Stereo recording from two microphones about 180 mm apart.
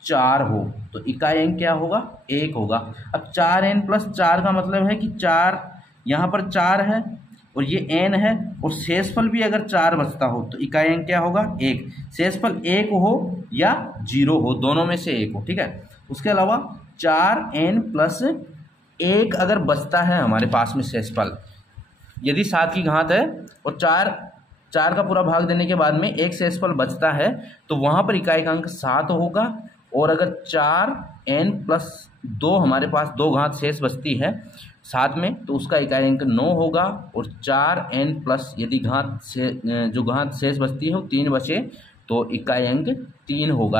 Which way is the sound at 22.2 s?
5° right (ahead or behind).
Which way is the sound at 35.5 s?
20° left (ahead or behind).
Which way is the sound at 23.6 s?
20° left (ahead or behind).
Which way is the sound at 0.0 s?
15° left (ahead or behind).